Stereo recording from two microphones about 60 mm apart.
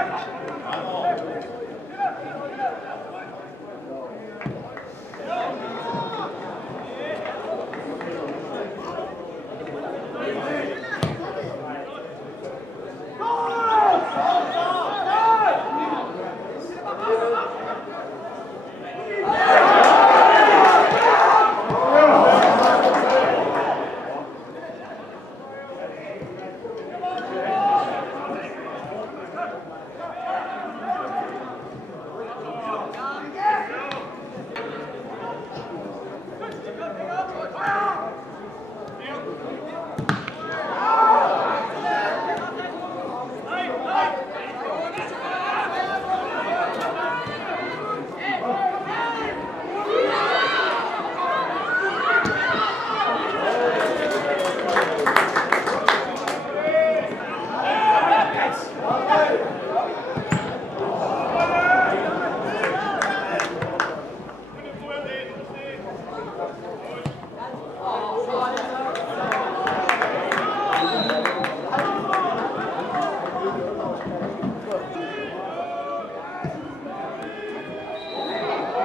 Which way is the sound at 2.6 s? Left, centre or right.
Left.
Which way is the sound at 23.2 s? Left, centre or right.
Left.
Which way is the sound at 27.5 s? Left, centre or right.
Centre.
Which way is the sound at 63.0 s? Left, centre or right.
Centre.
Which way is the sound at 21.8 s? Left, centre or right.
Left.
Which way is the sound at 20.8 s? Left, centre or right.
Left.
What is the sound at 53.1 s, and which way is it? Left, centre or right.
Run, centre.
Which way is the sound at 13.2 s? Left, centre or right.
Centre.